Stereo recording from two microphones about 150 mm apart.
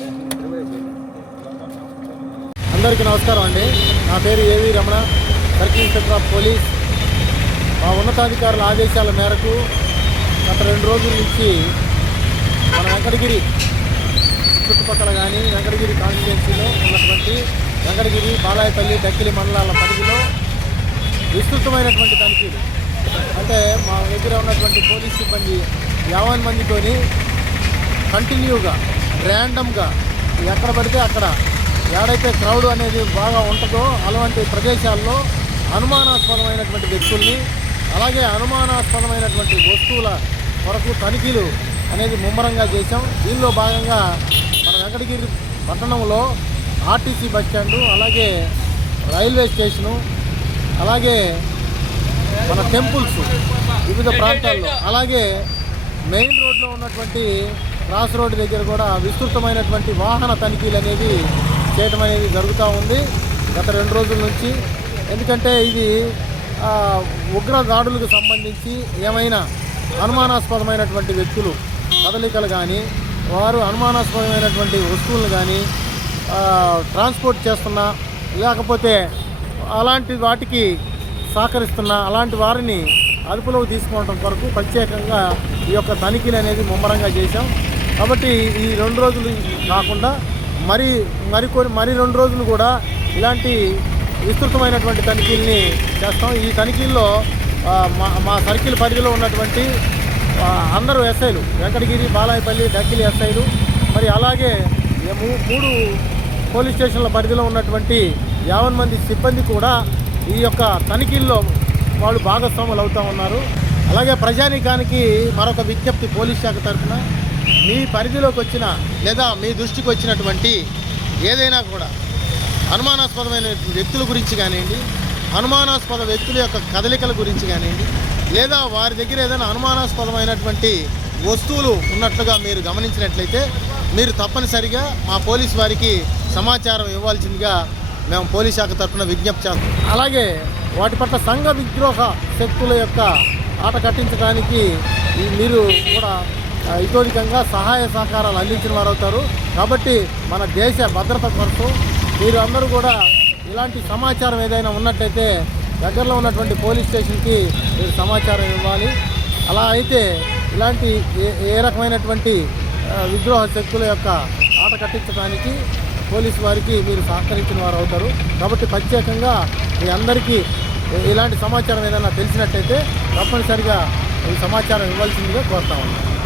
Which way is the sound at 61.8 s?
30° right (ahead or behind).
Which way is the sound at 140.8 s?
10° right (ahead or behind).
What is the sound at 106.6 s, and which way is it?
Speech, 15° right (ahead or behind).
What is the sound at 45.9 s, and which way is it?
Speech, 25° right (ahead or behind).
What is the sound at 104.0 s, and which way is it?
Speech, 15° right (ahead or behind).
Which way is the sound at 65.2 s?
30° right (ahead or behind).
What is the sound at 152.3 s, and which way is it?
Speech, 30° right (ahead or behind).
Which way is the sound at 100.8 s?
15° right (ahead or behind).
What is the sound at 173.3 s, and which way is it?
Speech, 20° right (ahead or behind).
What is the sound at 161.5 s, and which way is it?
Speech, 25° right (ahead or behind).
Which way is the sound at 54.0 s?
30° right (ahead or behind).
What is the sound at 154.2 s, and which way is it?
Speech, 25° right (ahead or behind).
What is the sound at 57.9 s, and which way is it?
Speech, 25° right (ahead or behind).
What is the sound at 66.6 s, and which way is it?
Speech, 25° right (ahead or behind).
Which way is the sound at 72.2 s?
25° right (ahead or behind).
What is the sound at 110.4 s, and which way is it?
Speech, 10° right (ahead or behind).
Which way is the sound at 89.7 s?
15° right (ahead or behind).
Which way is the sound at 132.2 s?
20° right (ahead or behind).